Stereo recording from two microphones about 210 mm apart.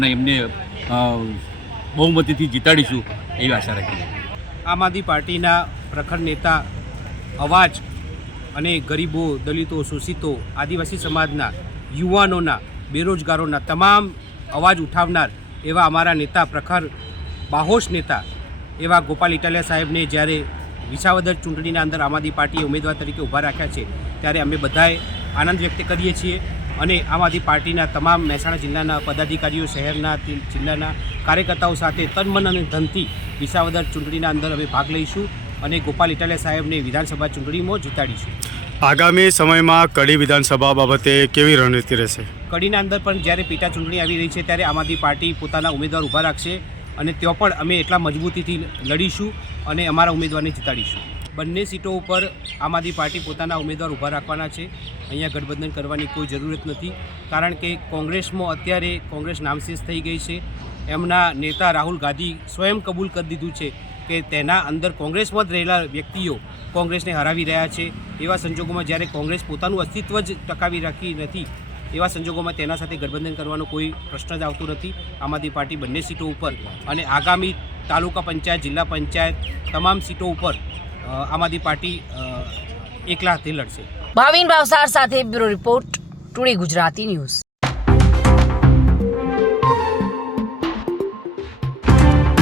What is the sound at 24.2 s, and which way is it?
Speech, 25° left (ahead or behind).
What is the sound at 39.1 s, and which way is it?
Speech, centre (ahead or behind).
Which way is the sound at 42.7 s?
30° left (ahead or behind).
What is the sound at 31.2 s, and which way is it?
Speech, 10° left (ahead or behind).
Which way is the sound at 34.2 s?
25° left (ahead or behind).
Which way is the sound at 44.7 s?
10° left (ahead or behind).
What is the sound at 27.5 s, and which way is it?
Speech, 25° left (ahead or behind).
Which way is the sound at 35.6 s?
25° left (ahead or behind).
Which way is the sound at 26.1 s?
25° left (ahead or behind).